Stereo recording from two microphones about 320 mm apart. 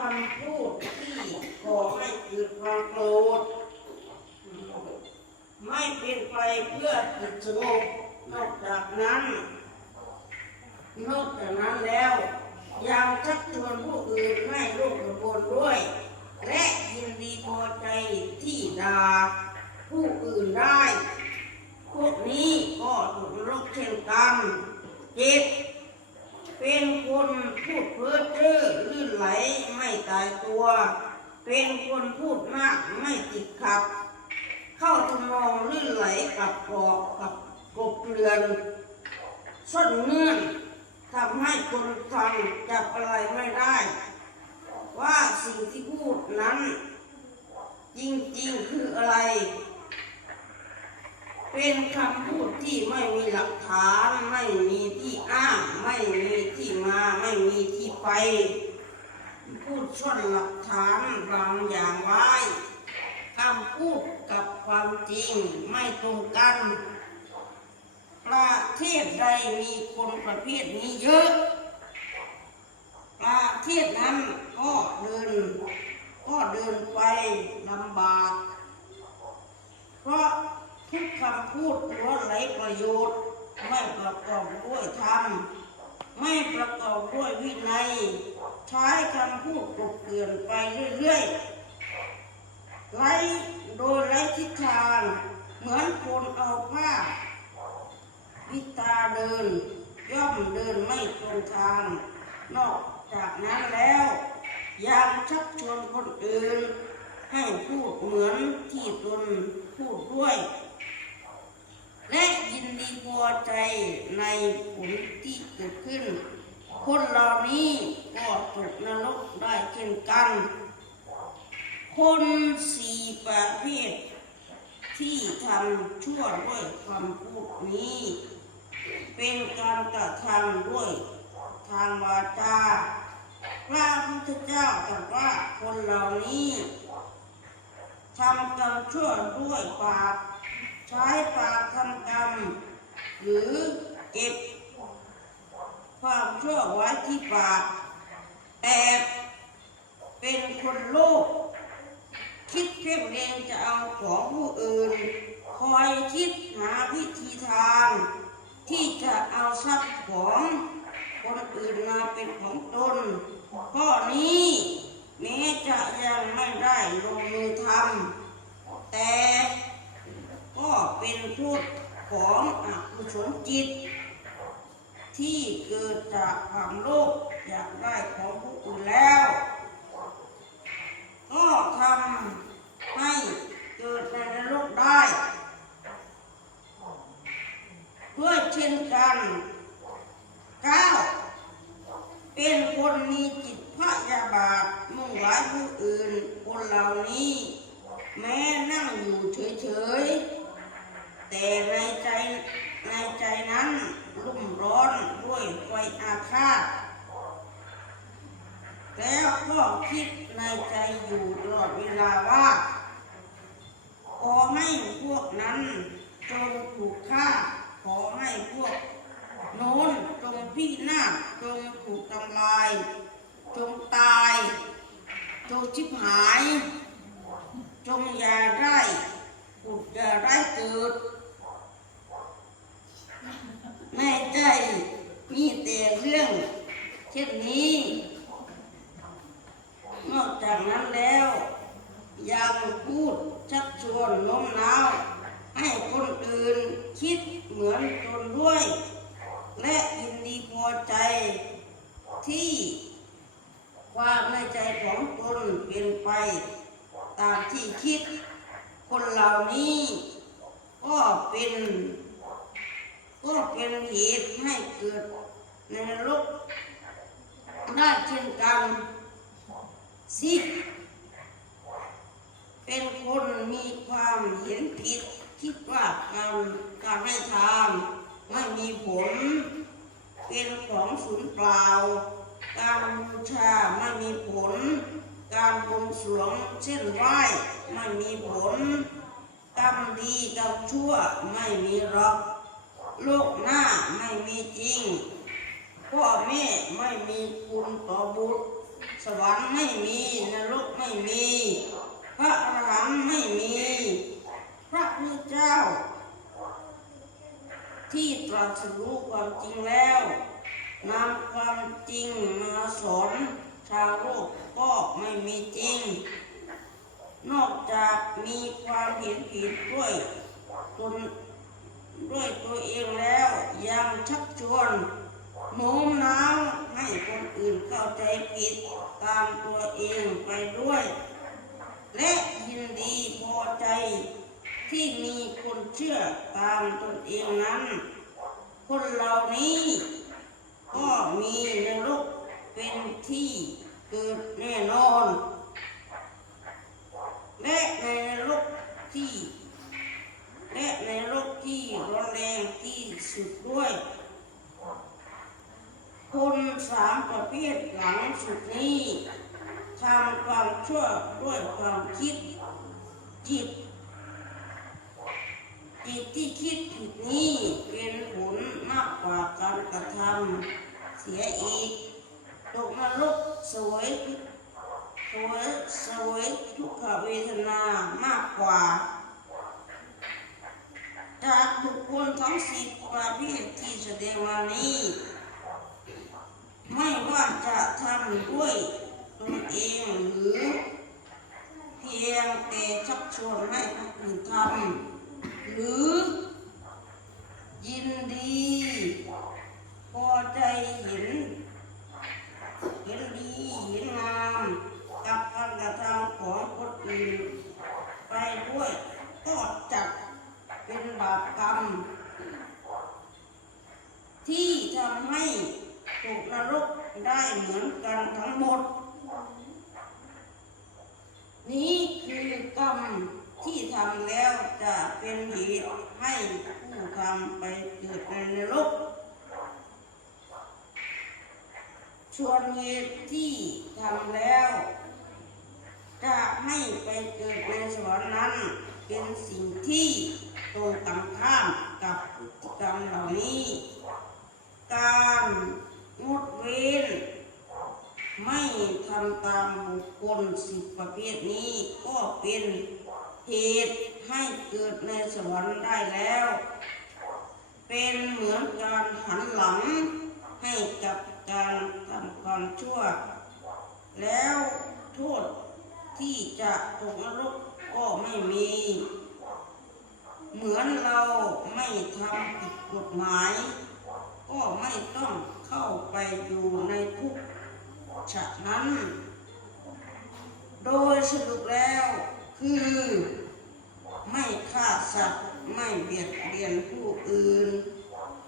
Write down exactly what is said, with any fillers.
คำพูดที่ก่อให้เกิดความโกรธไม่เป็นไปเพื่อจิตสงบนอกจากนั้นนอกจากนั้นแล้วยังชักชวนผู้อื่นให้ร่วมกระบวนด้วยและยินดีพอใจที่ด่าผู้อื่นได้พวกนี้ก็ตกนรกเช่นกันเจ็ดเป็นคนพูดเพ้อเจ้อลื่นไหลไม่ตายตัวเป็นคนพูดมากไม่ติดขัดเข้าทำนองลื่นไหลกับกอกกับกบเกลื่อนซ่อนเงื่อนทำให้คนฟังจับอะไรไม่ได้ว่าสิ่งที่พูดนั้นจริงๆคืออะไรเป็นคำพูดที่ไม่มีหลักฐานไม่มีที่อ้างไม่มีที่มาไม่มีที่ไปพูดซ่อนหลักฐานบางอย่างไว้คำพูดกับความจริงไม่ตรงกันประเทศใดมีคนประเภทนี้เยอะประเทศนั้นก็เดินก็เดินไปลำบากเพราะทุกคำพูดล้วนไร้ประโยชน์ไม่ประกอบด้วยธรรมไม่ประกอบด้วยวินัยใช้คำพูดกลบเกลื่อนไปเรื่อยๆไร้โดยไร้ทิศทางเหมือนคนเอาผ้าปิดตาเดินย่อมเดินไม่ตรงทางนอกจากนั้นแล้วยังชักชวนคนอื่นให้พูดเหมือนที่ตนพูดด้วยและยินดีพอใจในผลที่เกิดขึ้นคนเหล่านี้ก็ตกนรกได้เช่นกันคนสี่ประเภทที่ทำชั่วด้วยคำพูดนี้เป็นการกระทำด้วยทางวาจาพระพุทธเจ้าตรัสว่าคนเหล่านี้ทำกรรมชั่วด้วยปากใช้ปากทำกรรมหรือเก็บความชั่วไว้ที่ปากแอบเป็นคนโลภคิดเพ่งเล็งจะเอาของผู้อื่นคอยคิดหาวิธีทางที่จะเอาทรัพย์ของคนอื่นมาเป็นของตนข้อนี้แม้จะยังไม่ได้ลงมือทำแต่ก็เป็นโทษของอกุศลจิตที่เกิดจากความโลภอยากได้ของผู้อื่นแล้วก็ทำให้เกิดในนรกได้ด้วยเช่นกันเก้าเป็นคนมีจิตพยาบาทมุ่งร้ายผู้อื่นคนเหล่านี้แม้นั่งอยู่เฉยๆแต่ในใจในใจนั้นรุ่มร้อนด้วยไฟอาฆาตแล้วก็คิดในใจอยู่ตลอดเวลาว่าขอให้พวกนั้นจงถูกฆ่าขอให้พวกโน้นจงพินาศจงถูกทำลายจงตายจงชิบหายจงอย่าได้อุดอย่าได้เกิดในใจมีแต่เรื่องเช่นนี้นอกจากนั้นแล้วยังพูดชักชวนโน้มน้าวให้คนอื่นคิดเหมือนตนด้วยและยินดีพอใจที่ ความในใจของตนเป็นไปตามที่คิดคนเหล่านี้ก็เป็นก็เป็นเหตุให้เกิดในนรกได้เช่นกันสิเป็นคนมีความเห็นผิดคิดว่าการการให้ทานไม่มีผลเป็นของสูญเปล่าการบูชาไม่มีผลการบวงสรวงเช่นไหว้ไม่มีผลกรรมดีกรรมชั่วไม่มีหรอกโลกหน้าไม่มีจริงพ่อแม่ไม่มีคุณต่อบุตรสวรรค์ไม่มีนรกไม่มีพระอรหันต์ไม่มีพระพุทธเจ้าที่ตรัสรู้ความจริงแล้วนำความจริงมาสอนชาวโลกก็ไม่มีจริงนอกจากมีความเห็นผิดด้วยตนด้วยตัวเองแล้วยังชักชวนโน้มน้าวให้คนอื่นเข้าใจผิดตามตัวเองไปด้วยและยินดีพอใจที่มีคนเชื่อตามตนเองนั้นคนเหล่านี้ก็มีนรกเป็นที่เกิดแน่นอนและในนรกที่และในนรกที่ร้อนแรงที่สุดด้วยคนสามประเภทหลังสุดนี้ทำความชั่วด้วยความคิดจิตจิตที่คิดผิดนี้เป็นผลมากกว่าการกระทำเสียอีกตกนรกสวยสวยสวยทุกขเวทนามากกว่าจากบุคคลทั้งสิบประเภทที่แสดงมานี้ไม่ว่าจะทำด้วยตนเองหรือเพียงแต่ชักชวนให้คนอื่นทำหรือยินดีพอใจเห็นเห็นดีเห็นงามกับการกระทำของคนอื่นไปด้วยก็จัดเป็นบาปกรรมที่ทำให้ตกนรกได้เหมือนกันทั้งหมดนี้คือกรรมที่ทำแล้วจะเป็นเหตุให้ผู้ทำไปเกิดในนรกส่วนเหตุที่ทำแล้วจะให้ไปเกิดในสวรรค์นั้นเป็นสิ่งที่ตรงกันข้ามกับพฤติกรรมเหล่านี้การงดเว้นไม่ทำตามบุคคลสิบประเภทนี้ก็เป็นเหตุให้เกิดในสวรรค์ได้แล้วเป็นเหมือนการหันหลังให้กับการทำความชั่วแล้วโทษที่จะตกนรกก็ไม่มีเหมือนเราไม่ทำผิดกฎหมายก็ไม่ต้องเข้าไปอยู่ในคุกฉะนั้นโดยสรุปแล้วคือไม่ฆ่าสัตว์ไม่เบียดเบียนผู้อื่น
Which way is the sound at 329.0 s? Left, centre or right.
Left.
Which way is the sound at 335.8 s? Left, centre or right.
Left.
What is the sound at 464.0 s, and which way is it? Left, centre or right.
A man's voice, left.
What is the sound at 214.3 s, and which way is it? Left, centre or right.
A woman's voice, left.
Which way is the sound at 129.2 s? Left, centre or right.
Left.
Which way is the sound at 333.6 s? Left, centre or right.
Left.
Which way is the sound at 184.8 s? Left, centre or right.
Left.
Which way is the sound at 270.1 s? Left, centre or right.
Left.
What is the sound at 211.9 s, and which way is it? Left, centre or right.
A woman's voice, left.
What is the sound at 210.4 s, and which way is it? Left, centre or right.
A woman's voice, left.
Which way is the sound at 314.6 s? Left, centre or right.
Left.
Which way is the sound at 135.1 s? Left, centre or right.
Left.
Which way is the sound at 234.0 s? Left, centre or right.
Left.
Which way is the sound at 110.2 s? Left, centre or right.
Left.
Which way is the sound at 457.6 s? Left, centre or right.
Left.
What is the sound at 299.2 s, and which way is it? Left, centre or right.
A woman's voice, left.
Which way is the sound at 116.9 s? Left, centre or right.
Left.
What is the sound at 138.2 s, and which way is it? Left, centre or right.
Speech, left.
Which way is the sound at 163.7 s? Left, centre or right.
Left.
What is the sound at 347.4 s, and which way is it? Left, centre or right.
A man's voice, left.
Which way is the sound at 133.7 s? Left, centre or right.
Left.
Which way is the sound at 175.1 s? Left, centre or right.
Left.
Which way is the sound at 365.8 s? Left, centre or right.
Left.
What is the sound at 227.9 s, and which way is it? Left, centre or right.
A woman's voice, left.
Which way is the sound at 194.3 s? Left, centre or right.
Left.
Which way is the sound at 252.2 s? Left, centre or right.
Left.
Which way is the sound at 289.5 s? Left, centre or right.
Left.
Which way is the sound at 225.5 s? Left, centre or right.
Left.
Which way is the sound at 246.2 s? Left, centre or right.
Left.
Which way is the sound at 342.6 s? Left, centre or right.
Left.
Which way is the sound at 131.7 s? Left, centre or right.
Left.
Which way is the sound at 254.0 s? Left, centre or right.
Left.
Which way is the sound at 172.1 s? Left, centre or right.
Left.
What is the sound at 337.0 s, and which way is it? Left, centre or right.
A man's voice, left.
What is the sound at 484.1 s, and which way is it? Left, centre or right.
A woman's voice, left.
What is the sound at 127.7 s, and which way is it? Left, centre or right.
Speech, left.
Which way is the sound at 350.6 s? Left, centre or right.
Left.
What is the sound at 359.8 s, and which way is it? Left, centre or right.
A man's voice, left.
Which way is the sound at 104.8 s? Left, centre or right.
Left.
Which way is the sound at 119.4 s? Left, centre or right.
Left.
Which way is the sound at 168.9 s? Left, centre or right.
Left.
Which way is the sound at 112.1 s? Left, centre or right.
Left.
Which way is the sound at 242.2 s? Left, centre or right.
Left.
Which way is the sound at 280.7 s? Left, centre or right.
Left.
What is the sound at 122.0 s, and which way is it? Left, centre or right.
Speech, left.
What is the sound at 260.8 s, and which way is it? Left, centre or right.
Speech, left.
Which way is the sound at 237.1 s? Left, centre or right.
Left.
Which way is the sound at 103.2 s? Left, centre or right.
Left.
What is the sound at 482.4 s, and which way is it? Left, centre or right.
A woman's voice, left.